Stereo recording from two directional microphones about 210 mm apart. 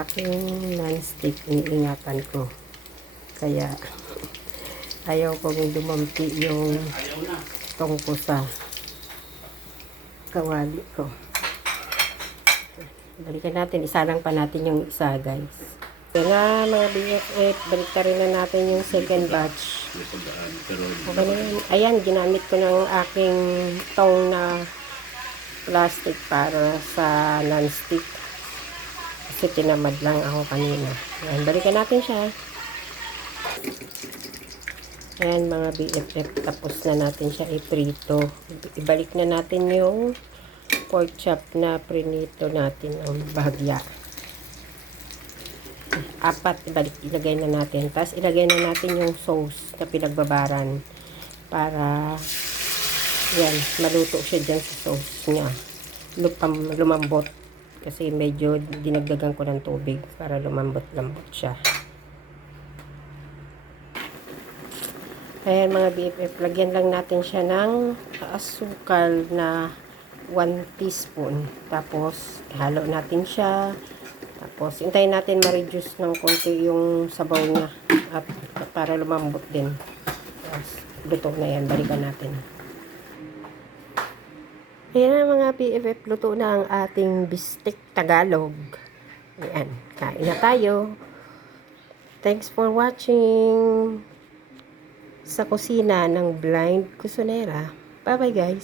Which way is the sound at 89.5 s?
15° right (ahead or behind).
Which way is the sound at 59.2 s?
20° right (ahead or behind).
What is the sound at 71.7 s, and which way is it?
Speech, 15° right (ahead or behind).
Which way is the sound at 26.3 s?
20° right (ahead or behind).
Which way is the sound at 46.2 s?
20° right (ahead or behind).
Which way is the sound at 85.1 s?
20° right (ahead or behind).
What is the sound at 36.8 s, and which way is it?
Speech, 20° right (ahead or behind).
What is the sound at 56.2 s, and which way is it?
Speech, 20° right (ahead or behind).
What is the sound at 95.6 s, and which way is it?
A woman's voice, 15° right (ahead or behind).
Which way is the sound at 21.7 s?
20° right (ahead or behind).